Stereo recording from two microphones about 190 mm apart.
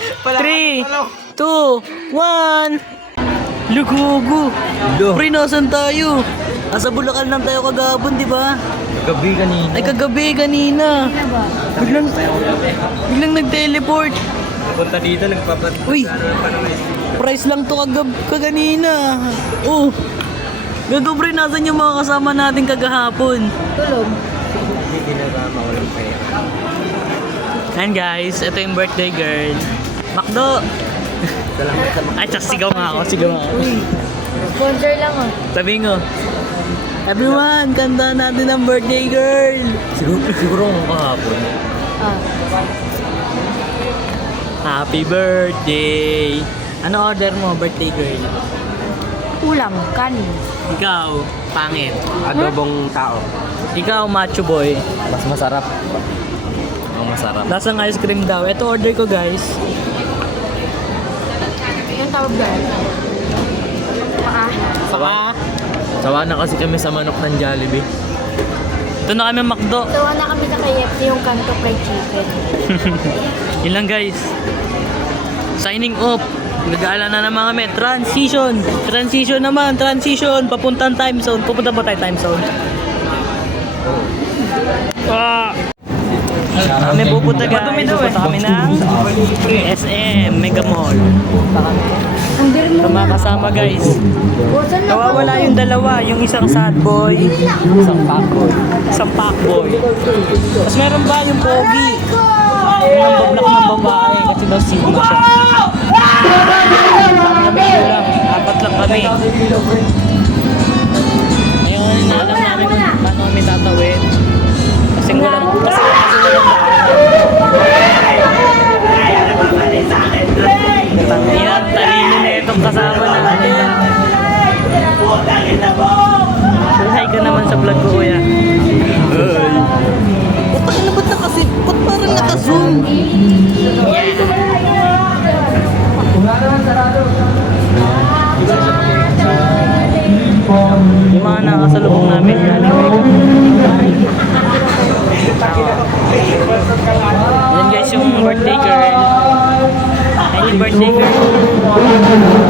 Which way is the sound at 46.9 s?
20° right (ahead or behind).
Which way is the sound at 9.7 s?
Centre (ahead or behind).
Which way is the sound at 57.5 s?
10° right (ahead or behind).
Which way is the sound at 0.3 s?
10° right (ahead or behind).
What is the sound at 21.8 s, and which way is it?
Speech, 5° right (ahead or behind).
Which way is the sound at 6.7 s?
15° right (ahead or behind).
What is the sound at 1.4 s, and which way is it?
Speech, 20° right (ahead or behind).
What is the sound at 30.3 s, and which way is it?
Speech, centre (ahead or behind).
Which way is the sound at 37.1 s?
20° left (ahead or behind).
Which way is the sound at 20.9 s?
5° right (ahead or behind).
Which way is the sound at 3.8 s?
10° right (ahead or behind).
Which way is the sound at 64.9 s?
25° right (ahead or behind).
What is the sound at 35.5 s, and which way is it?
Speech, 10° left (ahead or behind).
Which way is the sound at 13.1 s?
Centre (ahead or behind).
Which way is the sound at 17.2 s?
25° right (ahead or behind).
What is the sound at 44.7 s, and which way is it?
Speech, 5° right (ahead or behind).